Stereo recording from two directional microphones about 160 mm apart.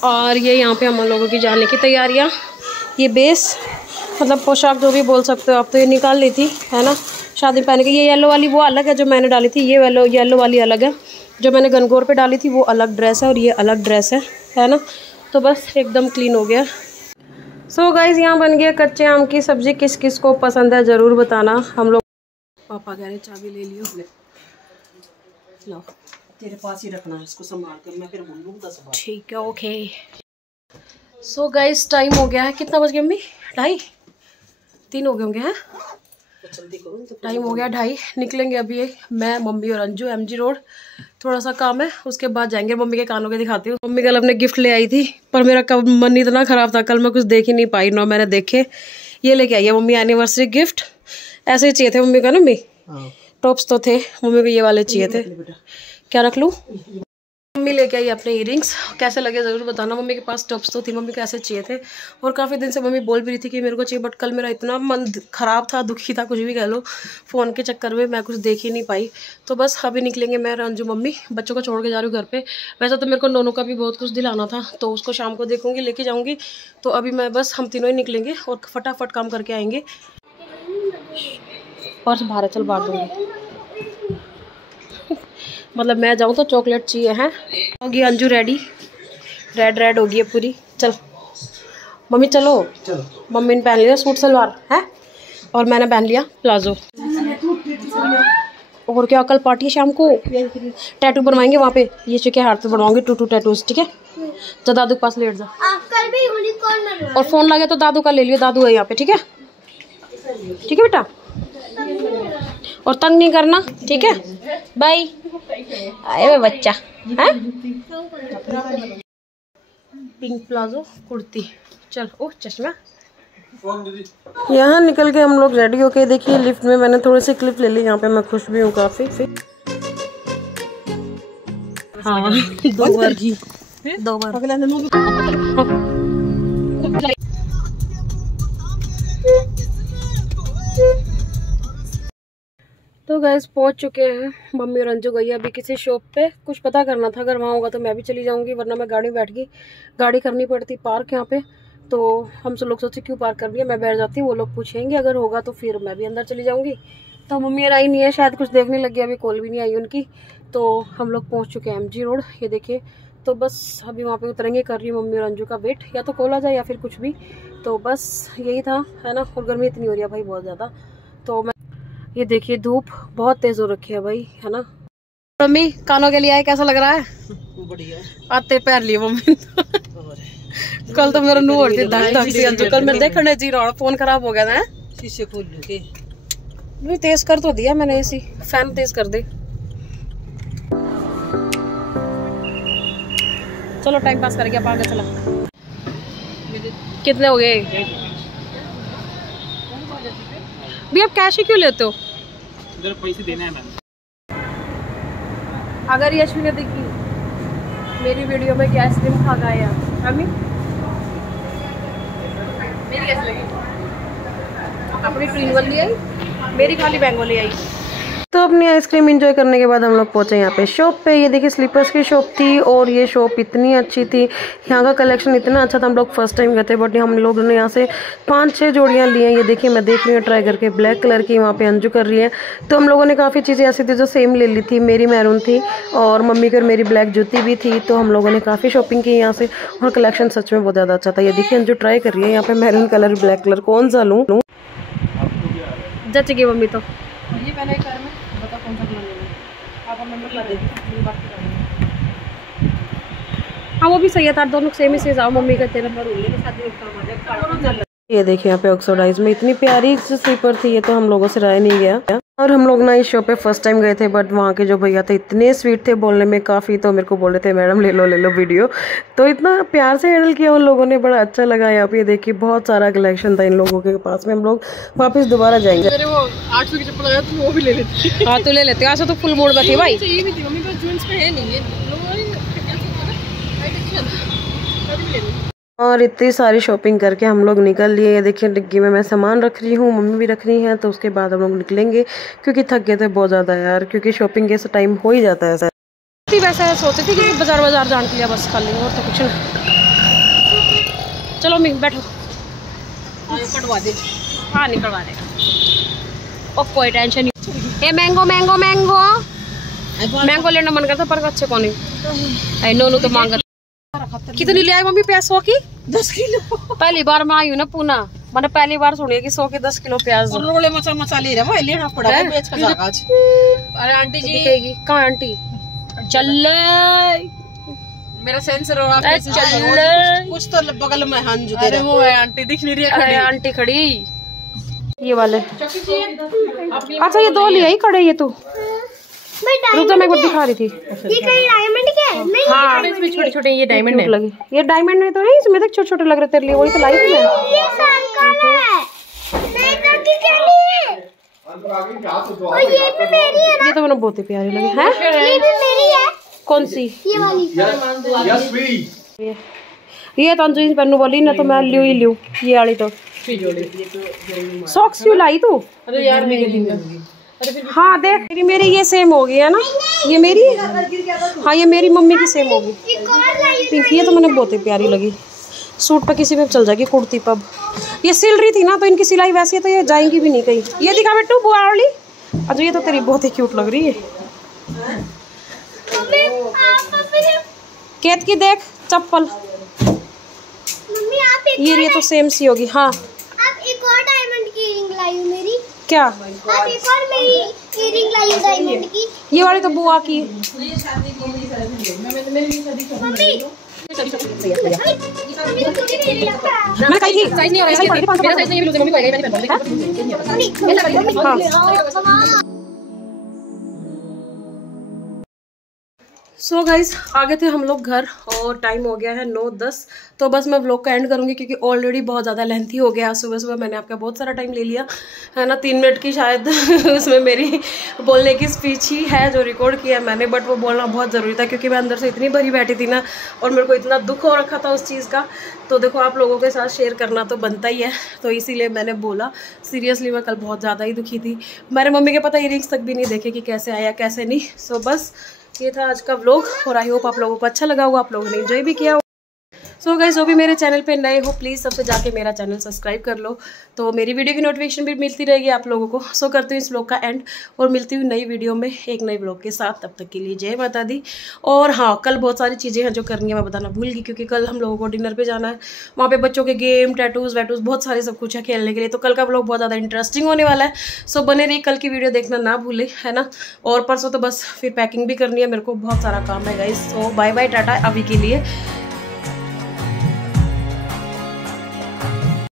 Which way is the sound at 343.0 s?
80° right.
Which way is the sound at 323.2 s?
25° right (ahead or behind).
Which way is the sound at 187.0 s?
20° right (ahead or behind).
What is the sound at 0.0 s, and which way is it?
A woman's voice, 10° right (ahead or behind).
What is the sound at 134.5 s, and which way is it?
A woman's voice, centre (ahead or behind).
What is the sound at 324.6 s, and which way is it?
Speech, 20° right (ahead or behind).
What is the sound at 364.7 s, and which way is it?
A woman's voice, 5° right (ahead or behind).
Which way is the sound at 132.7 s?
10° left (ahead or behind).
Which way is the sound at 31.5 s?
5° right (ahead or behind).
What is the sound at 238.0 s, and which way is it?
Speech, 25° left (ahead or behind).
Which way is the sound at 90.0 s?
15° left (ahead or behind).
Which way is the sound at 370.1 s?
15° right (ahead or behind).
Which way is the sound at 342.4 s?
10° right (ahead or behind).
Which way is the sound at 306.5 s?
5° right (ahead or behind).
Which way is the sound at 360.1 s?
Centre (ahead or behind).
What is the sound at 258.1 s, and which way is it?
Speech, 15° left (ahead or behind).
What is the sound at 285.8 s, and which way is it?
Speech, 5° left (ahead or behind).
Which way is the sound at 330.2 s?
20° left (ahead or behind).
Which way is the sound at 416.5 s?
10° right (ahead or behind).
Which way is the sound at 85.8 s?
5° right (ahead or behind).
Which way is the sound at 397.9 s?
40° right (ahead or behind).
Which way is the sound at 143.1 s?
20° right (ahead or behind).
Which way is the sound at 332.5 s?
65° left (ahead or behind).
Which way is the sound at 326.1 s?
40° right (ahead or behind).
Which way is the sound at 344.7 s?
10° right (ahead or behind).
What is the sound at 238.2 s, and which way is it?
Speech, 45° left (ahead or behind).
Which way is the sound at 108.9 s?
15° right (ahead or behind).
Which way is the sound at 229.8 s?
10° left (ahead or behind).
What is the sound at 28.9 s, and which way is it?
Speech, 10° right (ahead or behind).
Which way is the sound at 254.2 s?
Centre (ahead or behind).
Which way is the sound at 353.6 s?
5° right (ahead or behind).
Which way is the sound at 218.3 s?
10° left (ahead or behind).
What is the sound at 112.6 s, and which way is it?
Speech, 5° right (ahead or behind).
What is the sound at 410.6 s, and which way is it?
A child's voice, 50° right (ahead or behind).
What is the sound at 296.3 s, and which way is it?
A woman's voice, 15° right (ahead or behind).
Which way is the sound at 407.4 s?
75° right (ahead or behind).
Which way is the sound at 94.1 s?
20° right (ahead or behind).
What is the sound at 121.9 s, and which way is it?
Speech, 20° right (ahead or behind).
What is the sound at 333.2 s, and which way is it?
A woman's voice, 5° right (ahead or behind).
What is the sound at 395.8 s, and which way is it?
A woman's voice, 5° left (ahead or behind).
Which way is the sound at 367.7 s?
20° right (ahead or behind).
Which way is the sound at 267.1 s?
20° left (ahead or behind).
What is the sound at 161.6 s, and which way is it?
Speech, 30° right (ahead or behind).